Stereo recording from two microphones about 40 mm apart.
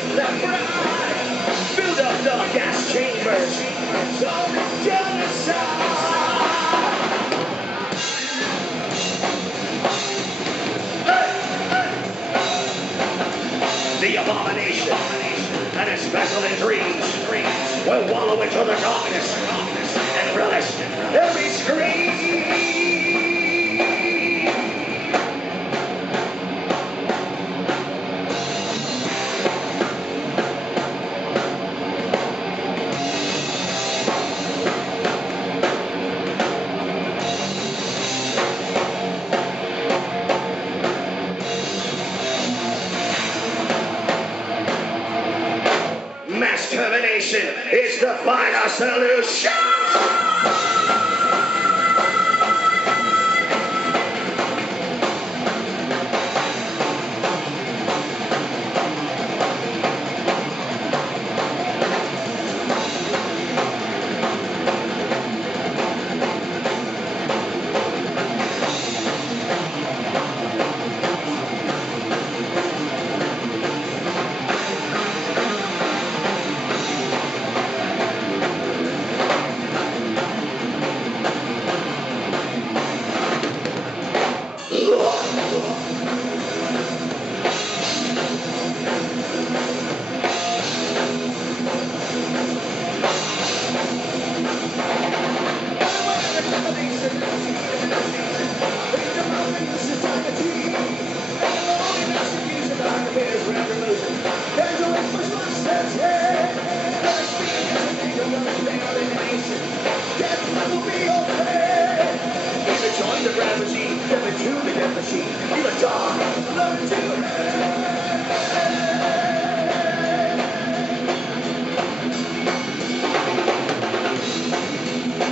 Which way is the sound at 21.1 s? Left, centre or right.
Centre.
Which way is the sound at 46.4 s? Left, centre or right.
Centre.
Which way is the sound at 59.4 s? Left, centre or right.
Centre.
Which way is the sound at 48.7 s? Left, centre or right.
Centre.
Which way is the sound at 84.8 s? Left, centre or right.
Centre.